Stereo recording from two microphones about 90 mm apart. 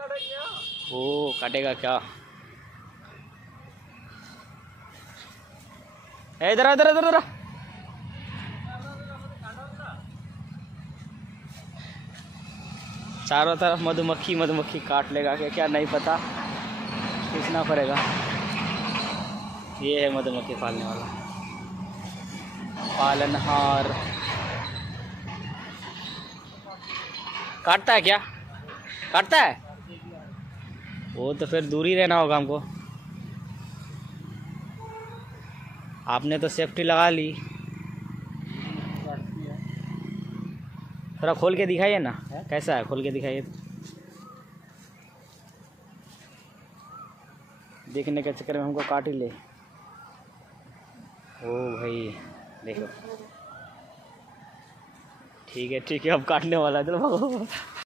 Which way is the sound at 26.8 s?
50° left (ahead or behind).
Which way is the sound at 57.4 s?
20° right (ahead or behind).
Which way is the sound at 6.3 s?
20° right (ahead or behind).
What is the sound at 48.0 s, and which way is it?
Speech, 35° right (ahead or behind).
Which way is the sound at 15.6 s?
15° right (ahead or behind).